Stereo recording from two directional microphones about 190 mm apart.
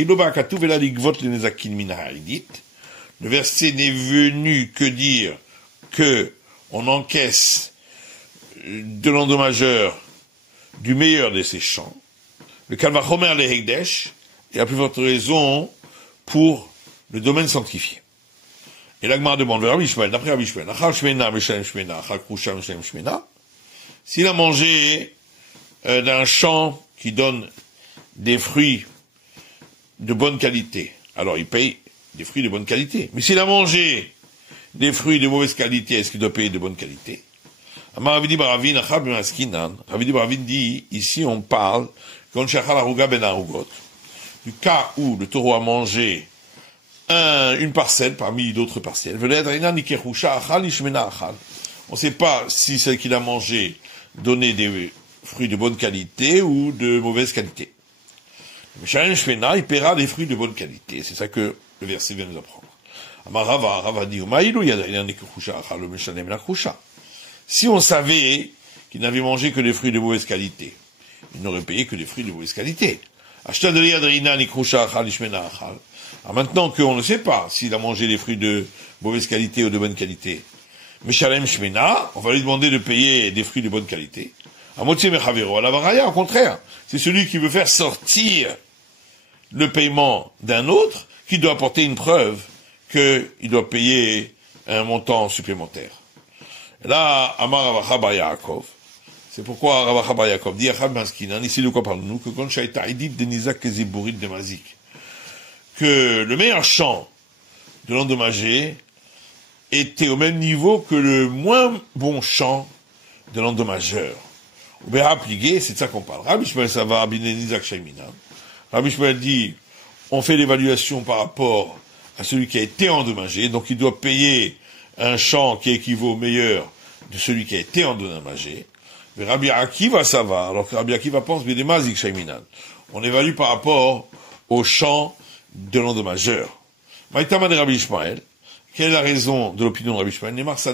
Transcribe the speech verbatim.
Le verset n'est venu que dire que on encaisse de l'endommageur du meilleur de ses champs, le Kalvachomer le Hekdesh, et à plus forte raison pour le domaine sanctifié. Et l'Agmara demande, d'après Rabbi Shmuel, s'il a mangé euh, d'un champ qui donne des fruits de bonne qualité, alors il paye des fruits de bonne qualité. Mais s'il a mangé des fruits de mauvaise qualité, est-ce qu'il doit payer de bonne qualité? Ravidi Baravin dit, ici on parle du cas où le taureau a mangé un, une parcelle parmi d'autres parcelles. On ne sait pas si celle qu'il a mangée donnait des fruits de bonne qualité ou de mauvaise qualité. Il paiera des fruits de bonne qualité. C'est ça que le verset vient nous apprendre. Si on savait qu'il n'avait mangé que des fruits de mauvaise qualité, il n'aurait payé que des fruits de mauvaise qualité. Alors maintenant qu'on ne sait pas s'il a mangé des fruits de mauvaise qualité ou de bonne qualité, on va lui demander de payer des fruits de bonne qualité. Au contraire, c'est celui qui veut faire sortir le paiement d'un autre qui doit apporter une preuve qu'il doit payer un montant supplémentaire. Là, Amar Ravacha bar Yaakov, c'est pourquoi Ravacha bar Yaakov dit, ici de quoi parlons-nous, que que le meilleur champ de l'endommagé était au même niveau que le moins bon champ de l'endommageur. Ou bien appliqué, c'est de ça qu'on parle. Rabbi Shmuel Savar bin Nizak Shaimina. Rabbi Shmuel dit, on fait l'évaluation par rapport à celui qui a été endommagé, donc il doit payer un champ qui équivaut au meilleur de celui qui a été endommagé. Mais Rabbi Akiva Savar, alors que Rabbi Akiva pense, mais des Mazik Shaiminan. On évalue par rapport au champ de l'endommageur. Maïtama de Rabbi Ishmael, quelle est la raison de l'opinion de Rabbi Ishmael?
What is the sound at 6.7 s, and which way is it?
Speech, 40° right (ahead or behind).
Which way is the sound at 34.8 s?
25° right (ahead or behind).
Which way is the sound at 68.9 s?
40° right (ahead or behind).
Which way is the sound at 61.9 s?
45° right (ahead or behind).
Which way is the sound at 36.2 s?
30° right (ahead or behind).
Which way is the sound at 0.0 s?
40° right (ahead or behind).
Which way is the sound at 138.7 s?
40° right (ahead or behind).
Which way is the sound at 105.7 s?
45° right (ahead or behind).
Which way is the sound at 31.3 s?
30° right (ahead or behind).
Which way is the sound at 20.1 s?
40° right (ahead or behind).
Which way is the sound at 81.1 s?
30° right (ahead or behind).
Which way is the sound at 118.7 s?
30° right (ahead or behind).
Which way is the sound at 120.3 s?
30° right (ahead or behind).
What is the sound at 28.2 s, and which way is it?
Speech, 30° right (ahead or behind).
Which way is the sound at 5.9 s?
30° right (ahead or behind).